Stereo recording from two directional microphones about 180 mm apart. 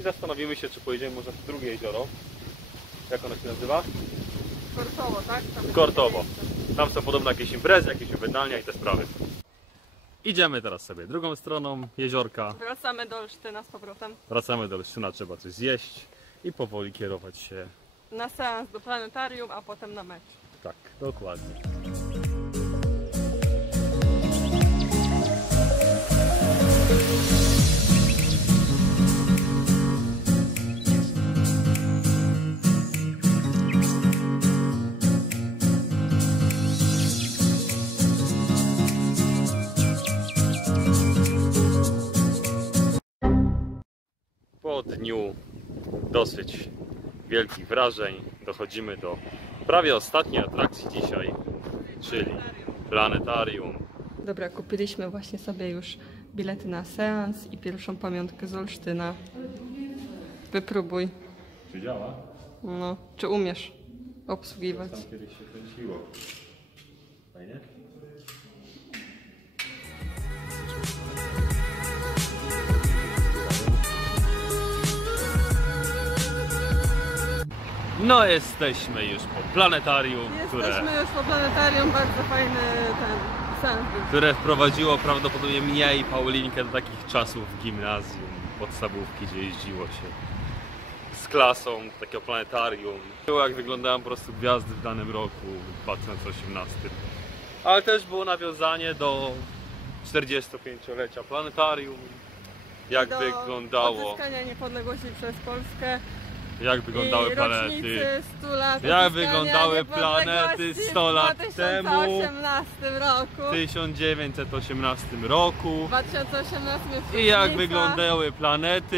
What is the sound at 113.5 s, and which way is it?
Speech, 5° left (ahead or behind).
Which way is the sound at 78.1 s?
Centre (ahead or behind).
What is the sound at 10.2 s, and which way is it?
Speech, 15° right (ahead or behind).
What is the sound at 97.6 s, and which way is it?
Speech, 10° left (ahead or behind).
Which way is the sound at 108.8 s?
Centre (ahead or behind).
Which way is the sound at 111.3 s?
15° right (ahead or behind).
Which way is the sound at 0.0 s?
5° left (ahead or behind).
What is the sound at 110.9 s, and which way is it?
Speech, 5° left (ahead or behind).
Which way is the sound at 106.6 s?
5° left (ahead or behind).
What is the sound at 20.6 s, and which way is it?
Speech, 15° right (ahead or behind).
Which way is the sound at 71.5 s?
Centre (ahead or behind).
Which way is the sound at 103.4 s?
5° left (ahead or behind).